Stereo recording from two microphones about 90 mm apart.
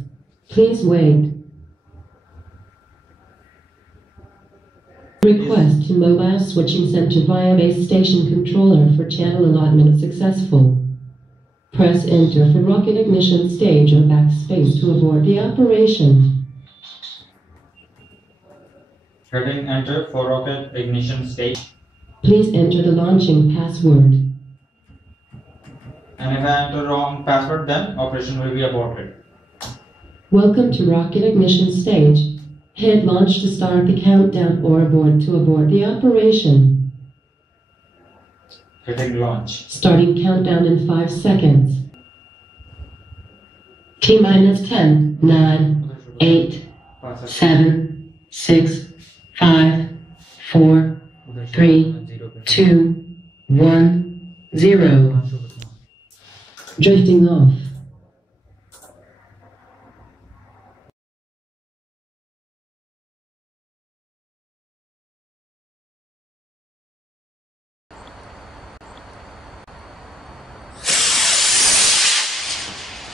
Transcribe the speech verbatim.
Please wait. Request to mobile switching center via base station controller for channel allotment successful. Press enter for rocket ignition stage or backspace to abort the operation. Hitting enter for rocket ignition stage. Please enter the launching password. And if I enter wrong password, then operation will be aborted. Welcome to rocket ignition stage. Hit launch to start the countdown or abort to abort the operation. Hitting launch. Starting countdown in five seconds. T minus ten, nine, eight, seven, six, five, four, three, two, one, zero. Drifting off.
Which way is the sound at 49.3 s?
10° left (ahead or behind).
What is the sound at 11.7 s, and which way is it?
Speech, 15° right (ahead or behind).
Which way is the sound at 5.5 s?
10° right (ahead or behind).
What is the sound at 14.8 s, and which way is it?
Speech, 15° right (ahead or behind).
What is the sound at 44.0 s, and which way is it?
A woman's voice, 15° right (ahead or behind).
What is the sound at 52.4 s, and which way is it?
A woman's voice, 15° left (ahead or behind).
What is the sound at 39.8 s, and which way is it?
A woman's voice, 15° right (ahead or behind).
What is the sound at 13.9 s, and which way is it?
A woman's voice, centre (ahead or behind).